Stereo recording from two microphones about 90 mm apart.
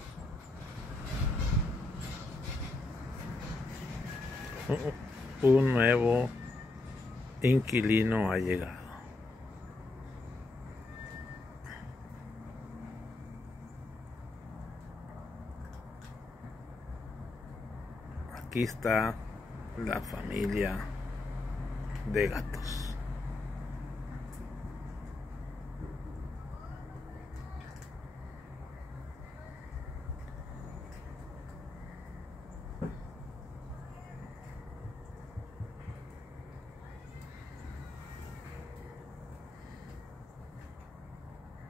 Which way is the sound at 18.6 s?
Centre (ahead or behind).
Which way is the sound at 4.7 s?
15° right (ahead or behind).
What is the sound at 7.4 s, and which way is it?
Speech, 25° right (ahead or behind).